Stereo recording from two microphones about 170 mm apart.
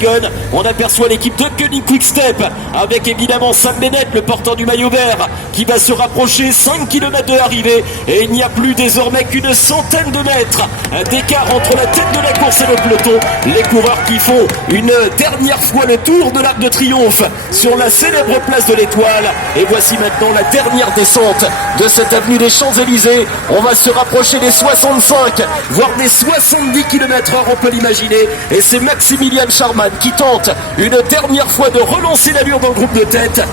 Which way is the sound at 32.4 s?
60° left (ahead or behind).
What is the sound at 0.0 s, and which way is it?
Speech, 45° left (ahead or behind).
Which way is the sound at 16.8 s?
55° left (ahead or behind).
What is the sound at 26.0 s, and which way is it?
Speech, 60° left (ahead or behind).